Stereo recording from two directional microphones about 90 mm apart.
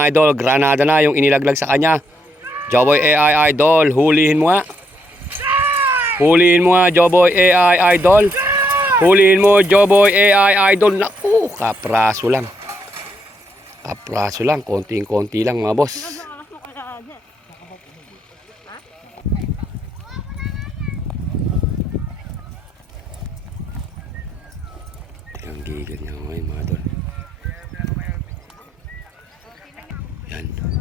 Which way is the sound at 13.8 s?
35° right (ahead or behind).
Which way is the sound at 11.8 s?
30° right (ahead or behind).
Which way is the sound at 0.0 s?
25° right (ahead or behind).